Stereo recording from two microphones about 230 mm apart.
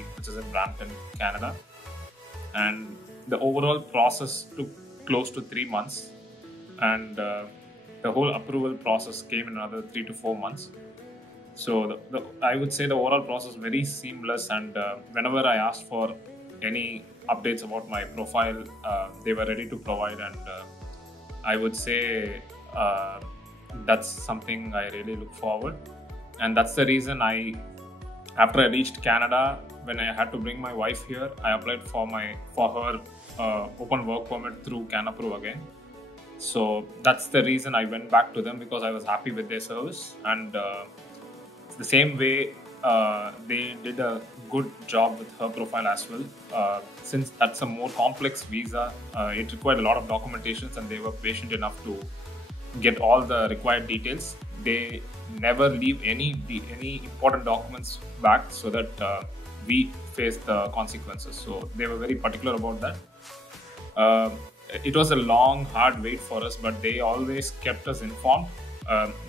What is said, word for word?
which is in Brampton, Canada. And the overall process took close to three months. And uh, the whole approval process came in another three to four months. So the, the, I would say the overall process was very seamless, and uh, whenever I asked for any updates about my profile, uh, they were ready to provide, and uh, I would say uh, that's something I really look forward. And that's the reason I, after I reached Canada, when I had to bring my wife here, I applied for my for her uh, open work permit through CanApprove again. So that's the reason I went back to them, because I was happy with their service, and uh, the same way uh, they did a good job with her profile as well. Uh, since that's a more complex visa, uh, it required a lot of documentations, and they were patient enough to get all the required details. They never leave any any important documents back so that uh, we face the consequences. So they were very particular about that. Uh, it was a long, hard wait for us, but they always kept us informed. Uh,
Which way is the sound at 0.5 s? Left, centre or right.
Centre.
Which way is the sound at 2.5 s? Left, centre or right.
Centre.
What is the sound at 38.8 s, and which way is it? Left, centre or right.
Speech, centre.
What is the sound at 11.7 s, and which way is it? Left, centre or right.
Speech, centre.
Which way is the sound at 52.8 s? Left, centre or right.
Centre.